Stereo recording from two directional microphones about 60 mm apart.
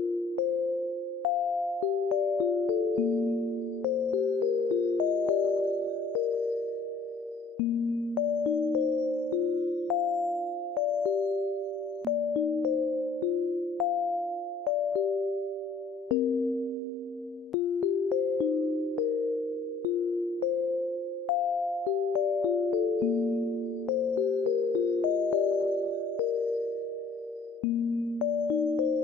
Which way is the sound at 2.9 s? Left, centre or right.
Left.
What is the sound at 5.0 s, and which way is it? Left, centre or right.
Music, left.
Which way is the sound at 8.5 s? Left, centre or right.
Left.